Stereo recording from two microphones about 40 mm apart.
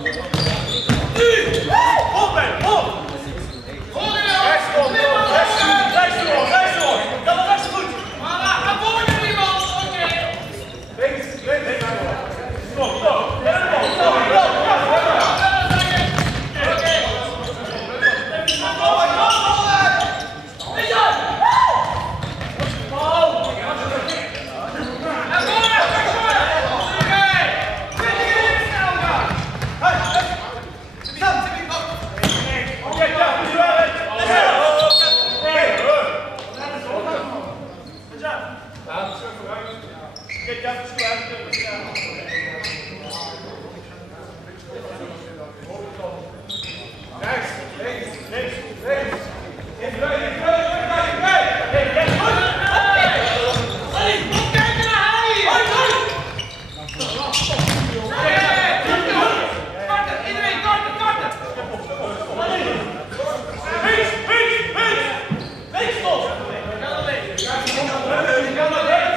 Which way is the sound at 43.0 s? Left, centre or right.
Centre.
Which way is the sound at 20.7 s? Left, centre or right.
Centre.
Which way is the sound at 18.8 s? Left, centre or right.
Centre.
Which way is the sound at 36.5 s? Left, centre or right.
Centre.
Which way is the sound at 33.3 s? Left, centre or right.
Centre.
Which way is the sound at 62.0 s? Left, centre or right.
Centre.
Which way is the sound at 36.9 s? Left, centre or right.
Centre.